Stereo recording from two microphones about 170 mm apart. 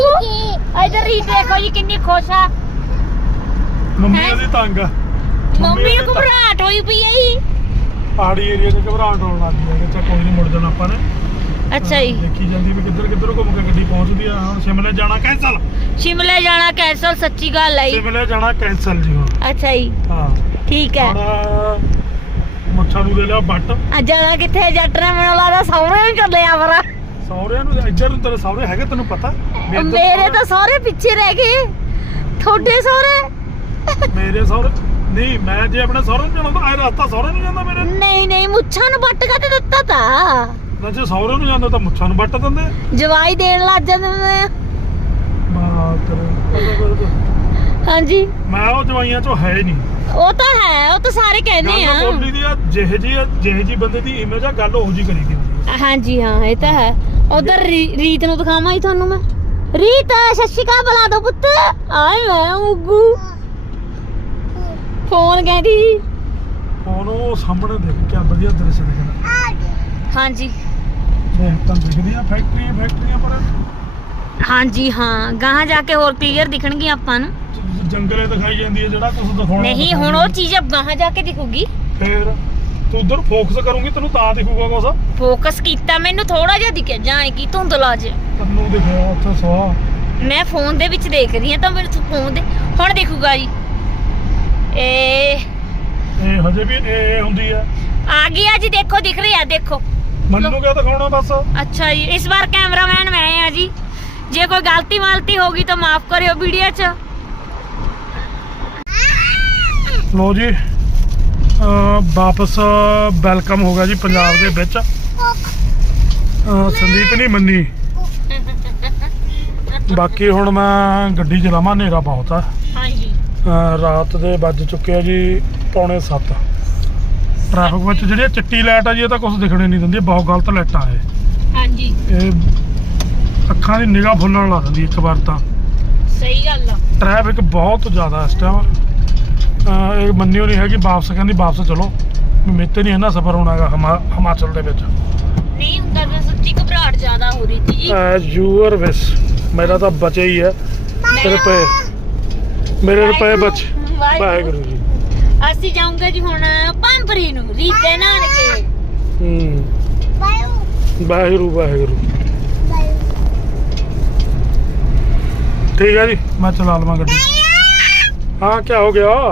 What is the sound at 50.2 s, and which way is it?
Speech, 25° right (ahead or behind).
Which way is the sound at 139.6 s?
5° left (ahead or behind).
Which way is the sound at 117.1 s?
10° left (ahead or behind).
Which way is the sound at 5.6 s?
55° right (ahead or behind).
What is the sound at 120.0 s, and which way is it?
A man's voice, 10° left (ahead or behind).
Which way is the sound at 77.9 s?
45° right (ahead or behind).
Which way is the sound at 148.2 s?
5° left (ahead or behind).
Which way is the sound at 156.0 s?
90° left.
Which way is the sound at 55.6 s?
45° right (ahead or behind).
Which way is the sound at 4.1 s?
55° right (ahead or behind).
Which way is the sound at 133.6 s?
5° left (ahead or behind).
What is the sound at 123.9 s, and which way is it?
Speech, 10° right (ahead or behind).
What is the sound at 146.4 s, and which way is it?
Vehicle, 75° left (ahead or behind).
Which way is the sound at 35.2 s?
15° left (ahead or behind).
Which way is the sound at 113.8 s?
10° left (ahead or behind).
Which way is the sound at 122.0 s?
Centre (ahead or behind).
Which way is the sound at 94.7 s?
Centre (ahead or behind).